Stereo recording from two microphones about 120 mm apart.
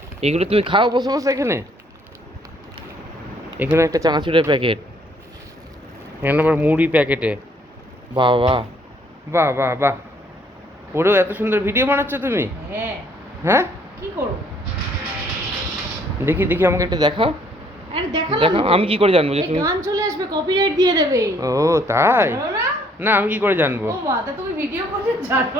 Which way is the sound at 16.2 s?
15° right (ahead or behind).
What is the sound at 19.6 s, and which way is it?
A woman's voice, 25° right (ahead or behind).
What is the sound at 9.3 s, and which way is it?
Speech, 20° right (ahead or behind).